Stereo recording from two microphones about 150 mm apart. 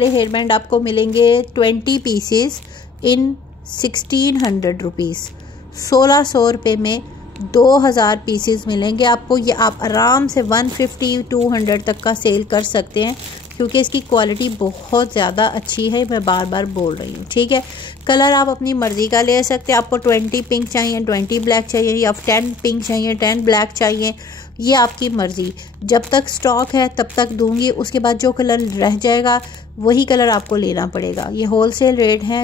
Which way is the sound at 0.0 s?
30° left (ahead or behind).